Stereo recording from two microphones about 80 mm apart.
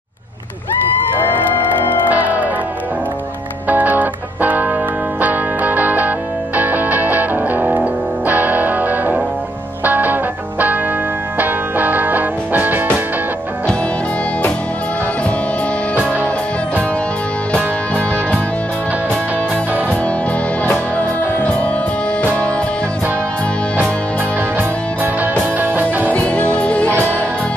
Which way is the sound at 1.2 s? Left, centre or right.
Left.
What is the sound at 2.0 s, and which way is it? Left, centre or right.
Music, right.